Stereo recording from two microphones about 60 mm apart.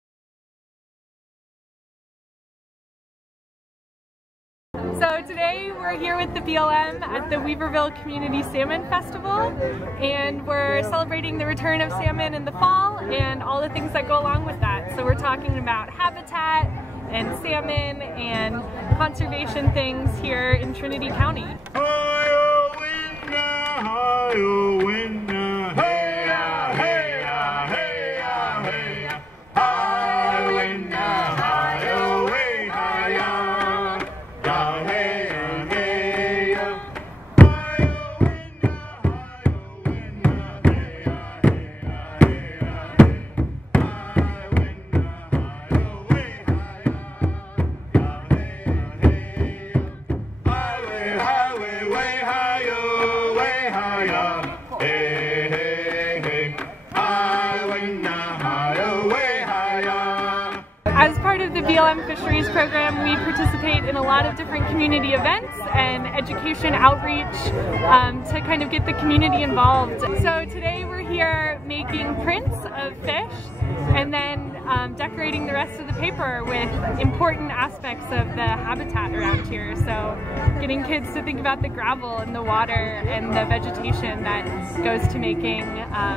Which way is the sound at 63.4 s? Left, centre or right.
Left.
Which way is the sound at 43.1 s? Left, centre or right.
Left.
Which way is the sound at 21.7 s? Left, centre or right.
Left.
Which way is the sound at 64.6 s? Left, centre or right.
Left.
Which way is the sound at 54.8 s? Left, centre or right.
Left.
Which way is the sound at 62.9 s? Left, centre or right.
Centre.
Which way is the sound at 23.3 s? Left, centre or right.
Left.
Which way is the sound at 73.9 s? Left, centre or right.
Centre.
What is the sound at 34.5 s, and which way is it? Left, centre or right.
Music, left.